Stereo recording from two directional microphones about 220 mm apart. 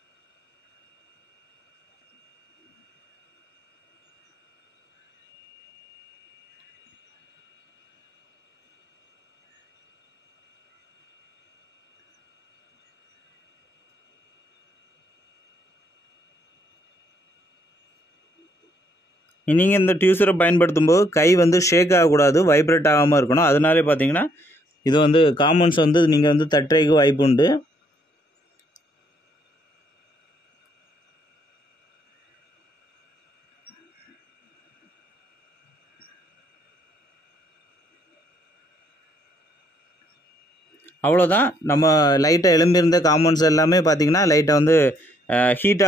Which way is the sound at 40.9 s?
10° left (ahead or behind).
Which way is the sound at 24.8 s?
20° left (ahead or behind).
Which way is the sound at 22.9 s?
10° left (ahead or behind).